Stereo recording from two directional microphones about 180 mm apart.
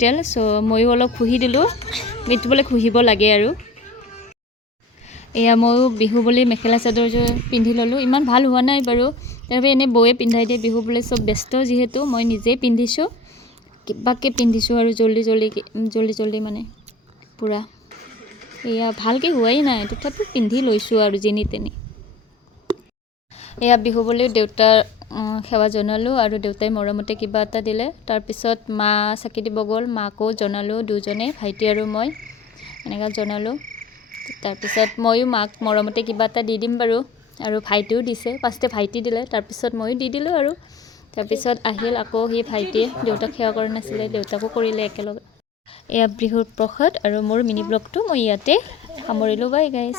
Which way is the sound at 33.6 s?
50° right (ahead or behind).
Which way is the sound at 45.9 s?
45° left (ahead or behind).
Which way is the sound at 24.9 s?
20° left (ahead or behind).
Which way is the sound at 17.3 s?
30° left (ahead or behind).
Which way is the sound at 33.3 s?
30° left (ahead or behind).